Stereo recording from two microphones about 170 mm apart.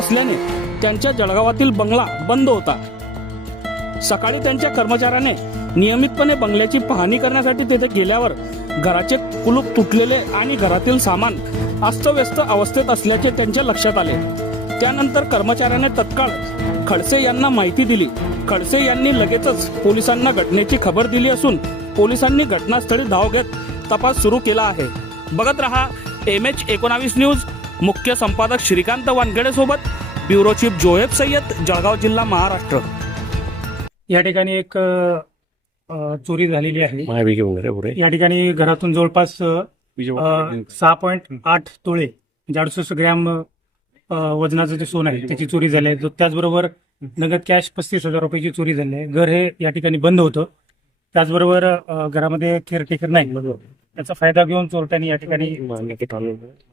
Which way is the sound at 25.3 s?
10° left (ahead or behind).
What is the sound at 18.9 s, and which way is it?
Speech, 30° left (ahead or behind).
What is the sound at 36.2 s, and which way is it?
Speech, 30° right (ahead or behind).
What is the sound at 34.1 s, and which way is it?
Speech, 25° right (ahead or behind).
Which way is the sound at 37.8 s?
30° right (ahead or behind).